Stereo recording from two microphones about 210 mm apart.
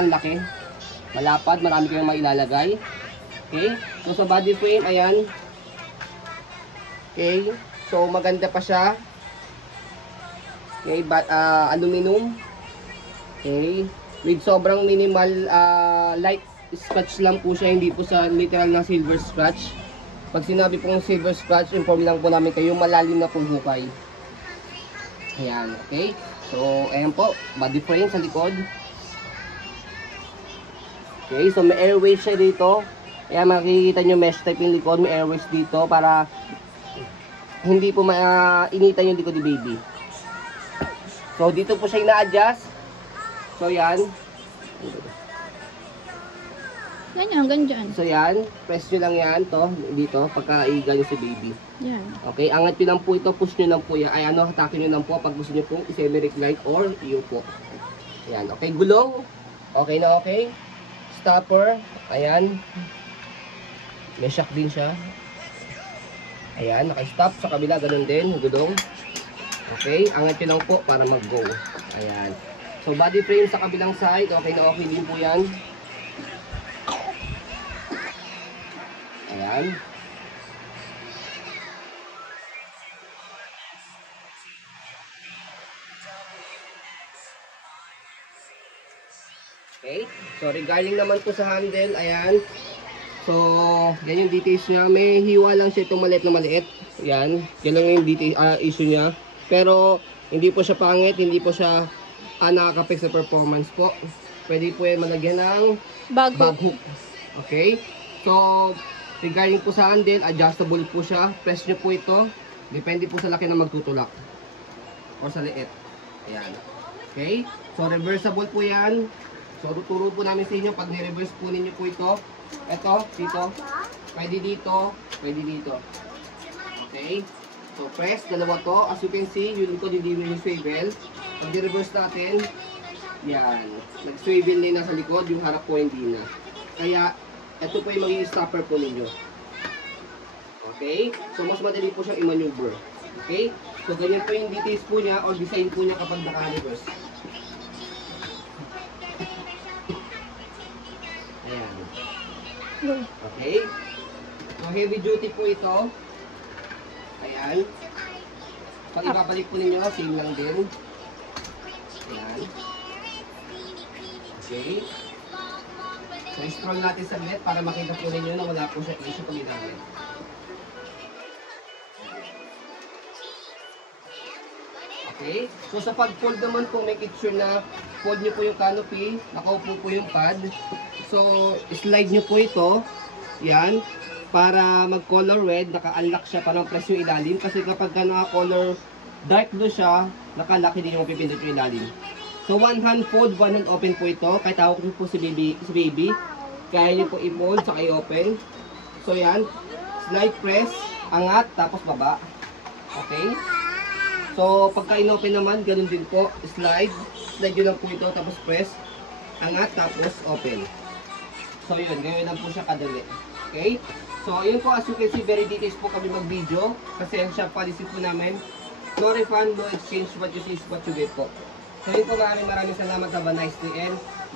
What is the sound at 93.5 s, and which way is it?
Music, 50° right (ahead or behind).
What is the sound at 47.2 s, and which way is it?
Speech, 20° right (ahead or behind).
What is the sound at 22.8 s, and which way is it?
Speech, 20° right (ahead or behind).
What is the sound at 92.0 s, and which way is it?
Music, 50° right (ahead or behind).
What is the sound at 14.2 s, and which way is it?
Speech, 25° right (ahead or behind).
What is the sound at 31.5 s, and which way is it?
Speech, 10° right (ahead or behind).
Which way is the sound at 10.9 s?
20° right (ahead or behind).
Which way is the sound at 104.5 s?
40° right (ahead or behind).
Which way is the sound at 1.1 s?
25° right (ahead or behind).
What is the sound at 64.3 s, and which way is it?
Speech, 35° right (ahead or behind).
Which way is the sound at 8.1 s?
15° right (ahead or behind).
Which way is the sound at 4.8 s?
30° right (ahead or behind).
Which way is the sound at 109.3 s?
50° right (ahead or behind).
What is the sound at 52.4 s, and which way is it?
Speech, 25° right (ahead or behind).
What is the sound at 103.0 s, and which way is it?
Speech, 70° right (ahead or behind).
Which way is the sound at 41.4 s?
5° right (ahead or behind).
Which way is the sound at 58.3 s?
20° right (ahead or behind).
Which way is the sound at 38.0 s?
20° right (ahead or behind).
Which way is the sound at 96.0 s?
35° right (ahead or behind).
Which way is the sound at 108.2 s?
90° right.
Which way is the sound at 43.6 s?
5° right (ahead or behind).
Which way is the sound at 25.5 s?
20° right (ahead or behind).